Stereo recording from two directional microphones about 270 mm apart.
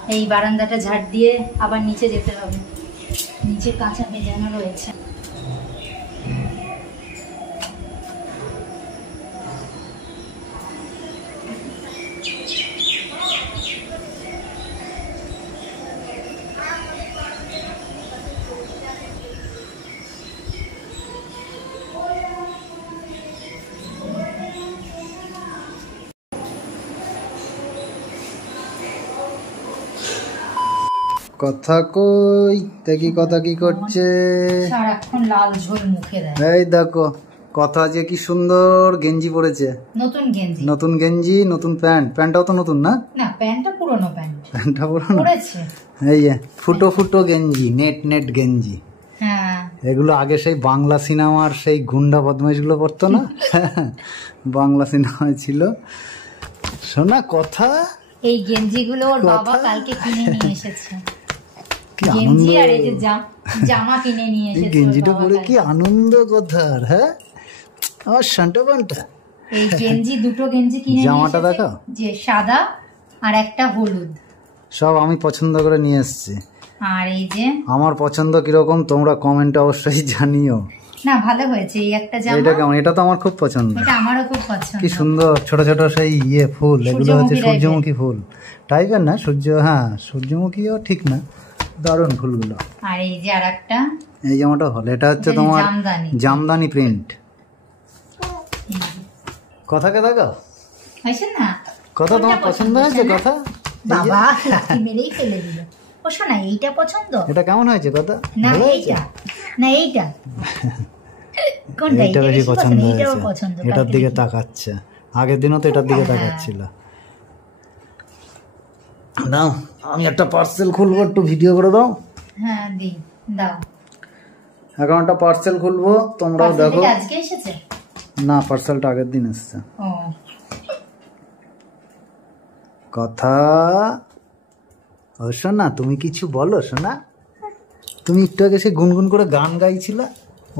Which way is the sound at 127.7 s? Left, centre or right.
Centre.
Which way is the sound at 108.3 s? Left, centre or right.
Centre.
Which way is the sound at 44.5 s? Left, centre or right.
Centre.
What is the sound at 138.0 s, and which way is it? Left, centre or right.
Speech, centre.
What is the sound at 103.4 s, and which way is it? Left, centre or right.
A woman's voice, centre.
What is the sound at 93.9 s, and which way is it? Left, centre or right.
Speech, centre.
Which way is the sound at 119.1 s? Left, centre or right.
Centre.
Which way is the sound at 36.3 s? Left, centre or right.
Centre.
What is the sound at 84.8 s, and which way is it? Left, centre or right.
Speech, centre.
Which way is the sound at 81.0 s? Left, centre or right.
Centre.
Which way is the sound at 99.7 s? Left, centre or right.
Left.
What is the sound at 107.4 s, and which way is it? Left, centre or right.
Speech, left.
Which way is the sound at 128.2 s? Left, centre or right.
Centre.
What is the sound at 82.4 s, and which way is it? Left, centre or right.
Speech, centre.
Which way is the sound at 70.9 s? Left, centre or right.
Centre.